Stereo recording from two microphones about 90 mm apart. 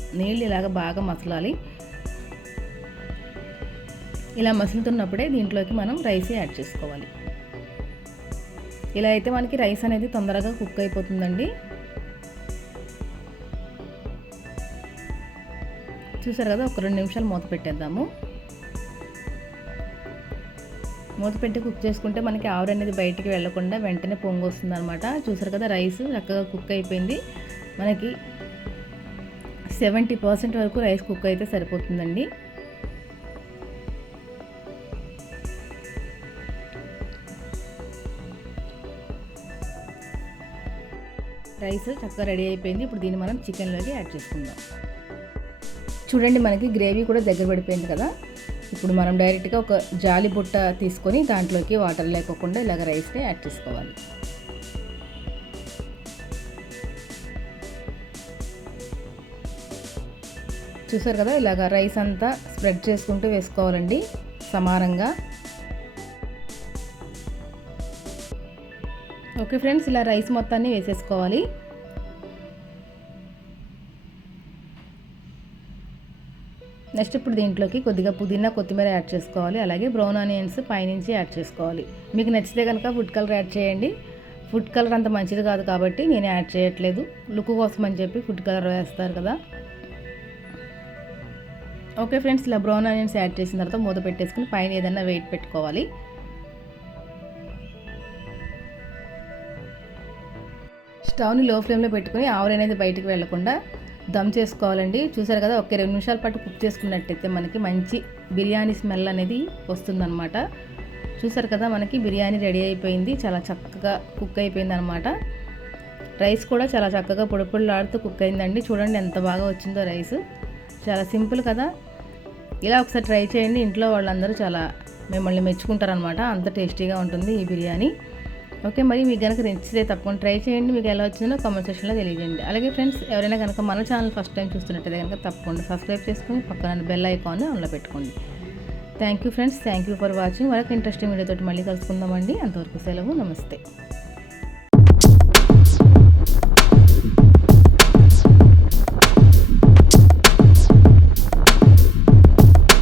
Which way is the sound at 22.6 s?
Centre (ahead or behind).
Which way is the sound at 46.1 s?
40° right (ahead or behind).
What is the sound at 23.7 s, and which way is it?
Speech, 15° right (ahead or behind).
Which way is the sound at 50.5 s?
55° right (ahead or behind).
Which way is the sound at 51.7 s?
50° right (ahead or behind).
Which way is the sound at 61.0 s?
45° right (ahead or behind).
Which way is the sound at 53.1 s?
55° right (ahead or behind).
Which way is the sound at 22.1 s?
15° right (ahead or behind).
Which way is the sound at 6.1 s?
Centre (ahead or behind).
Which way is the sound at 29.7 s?
20° right (ahead or behind).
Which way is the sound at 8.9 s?
15° right (ahead or behind).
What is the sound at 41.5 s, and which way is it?
Speech, centre (ahead or behind).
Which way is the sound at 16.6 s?
Centre (ahead or behind).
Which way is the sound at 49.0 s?
50° right (ahead or behind).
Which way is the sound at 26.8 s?
Centre (ahead or behind).